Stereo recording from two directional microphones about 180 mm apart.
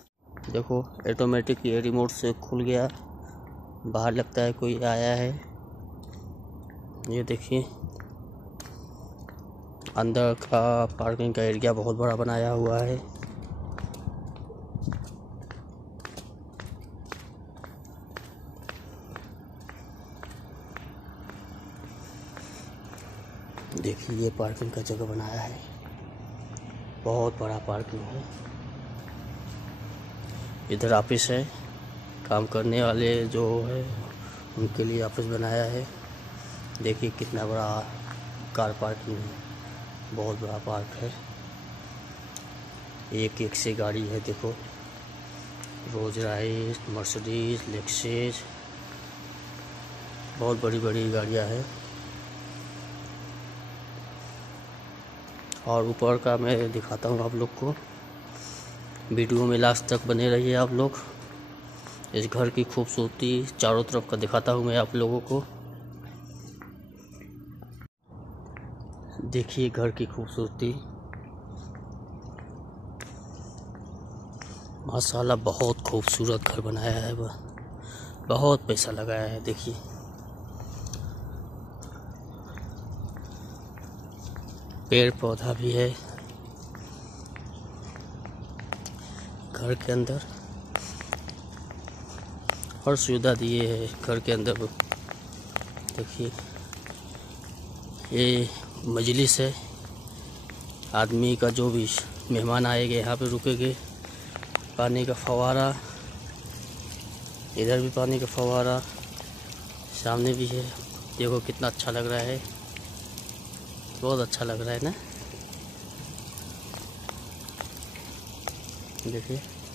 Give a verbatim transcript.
देखो ऑटोमेटिक ये रिमोट से खुल गया। बाहर लगता है कोई आया है। ये देखिए अंदर का पार्किंग का एरिया बहुत बड़ा बनाया हुआ है। देखिए ये पार्किंग का जगह बनाया है, बहुत बड़ा पार्किंग है। इधर ऑफिस है, काम करने वाले जो है उनके लिए ऑफिस बनाया है। देखिए कितना बड़ा कार पार्किंग है, बहुत बड़ा पार्क है। एक एक से गाड़ी है। देखो रोल्स रॉयस, मर्सिडीज, लेक्सस, बहुत बड़ी बड़ी गाड़ियां हैं। और ऊपर का मैं दिखाता हूँ आप लोग को। वीडियो में लास्ट तक बने रहिए आप लोग। इस घर की खूबसूरती चारों तरफ का दिखाता हूँ मैं आप लोगों को। देखिए घर की खूबसूरती, माशाल्लाह बहुत खूबसूरत घर बनाया है, बहुत पैसा लगाया है। देखिए पेड़ पौधा भी है घर के अंदर, हर सुविधा दिए है घर के अंदर। देखिए ये मजलिस है, आदमी का जो भी मेहमान आएंगे यहाँ पे रुकेंगे। पानी का फव्वारा, इधर भी पानी का फव्वारा, सामने भी है। देखो कितना अच्छा लग रहा है, बहुत अच्छा लग रहा है ना। देखिए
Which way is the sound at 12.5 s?
15° right (ahead or behind).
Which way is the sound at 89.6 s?
10° left (ahead or behind).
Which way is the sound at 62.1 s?
Centre (ahead or behind).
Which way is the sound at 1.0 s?
5° left (ahead or behind).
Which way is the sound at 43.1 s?
10° left (ahead or behind).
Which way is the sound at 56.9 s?
15° left (ahead or behind).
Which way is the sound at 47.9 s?
Centre (ahead or behind).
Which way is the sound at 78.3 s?
Centre (ahead or behind).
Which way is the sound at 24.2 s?
20° left (ahead or behind).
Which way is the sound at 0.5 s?
5° right (ahead or behind).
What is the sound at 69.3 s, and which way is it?
Speech, centre (ahead or behind).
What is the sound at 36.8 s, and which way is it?
Speech, 10° left (ahead or behind).